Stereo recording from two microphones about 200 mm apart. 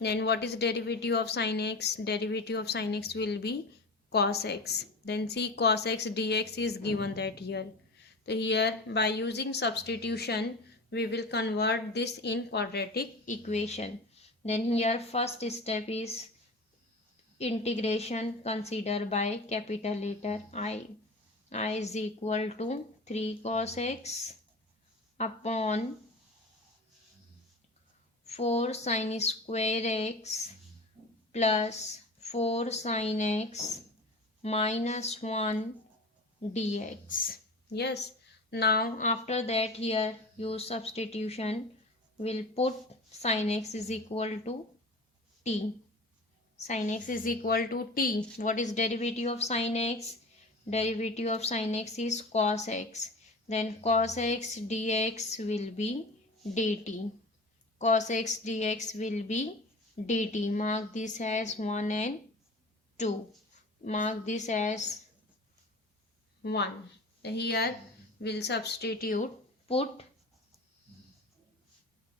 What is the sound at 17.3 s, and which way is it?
A woman's voice, 30° left (ahead or behind).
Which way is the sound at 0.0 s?
55° left (ahead or behind).